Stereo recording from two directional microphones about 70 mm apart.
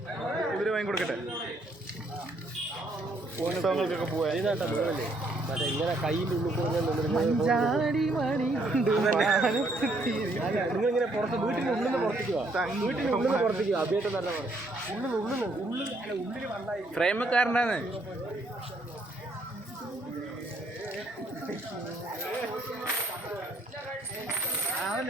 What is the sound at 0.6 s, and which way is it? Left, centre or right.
Speech, centre.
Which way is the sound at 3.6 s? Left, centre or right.
Centre.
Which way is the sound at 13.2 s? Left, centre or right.
Right.